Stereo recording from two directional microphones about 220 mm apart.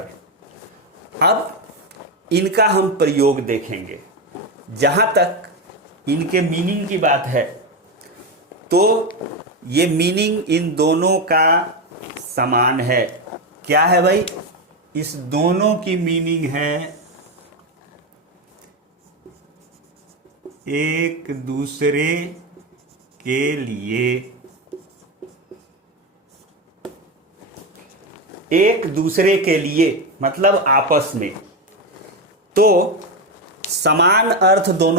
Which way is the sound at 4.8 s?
50° right (ahead or behind).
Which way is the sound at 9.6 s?
50° right (ahead or behind).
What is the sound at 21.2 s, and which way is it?
Speech, 45° right (ahead or behind).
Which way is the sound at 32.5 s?
45° right (ahead or behind).